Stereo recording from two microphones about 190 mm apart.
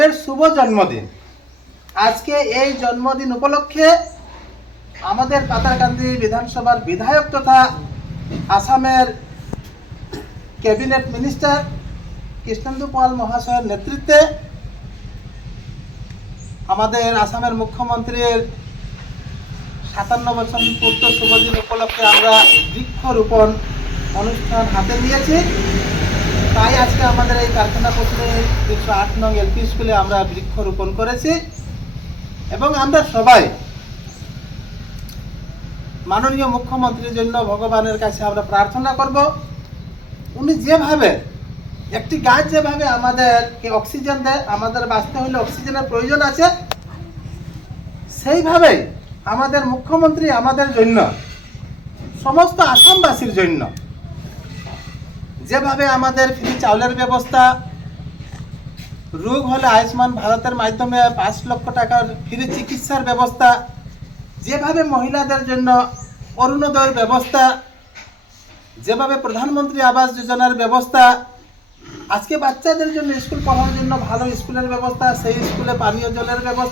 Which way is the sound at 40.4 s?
10° right (ahead or behind).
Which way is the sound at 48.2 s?
10° left (ahead or behind).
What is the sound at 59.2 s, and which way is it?
A man's voice, centre (ahead or behind).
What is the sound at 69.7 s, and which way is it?
Speech, 10° right (ahead or behind).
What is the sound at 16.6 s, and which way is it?
Speech, 15° right (ahead or behind).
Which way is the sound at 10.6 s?
15° right (ahead or behind).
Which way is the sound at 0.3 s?
5° right (ahead or behind).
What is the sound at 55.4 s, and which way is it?
Speech, centre (ahead or behind).